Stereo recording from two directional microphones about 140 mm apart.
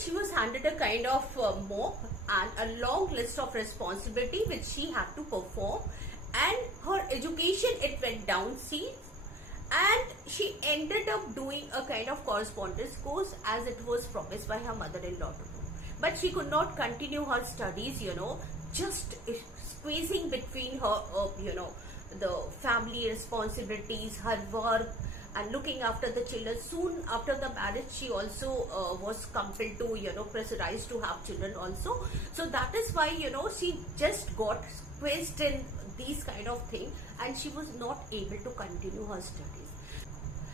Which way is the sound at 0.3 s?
15° right (ahead or behind).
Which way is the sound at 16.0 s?
15° right (ahead or behind).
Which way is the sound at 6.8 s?
20° right (ahead or behind).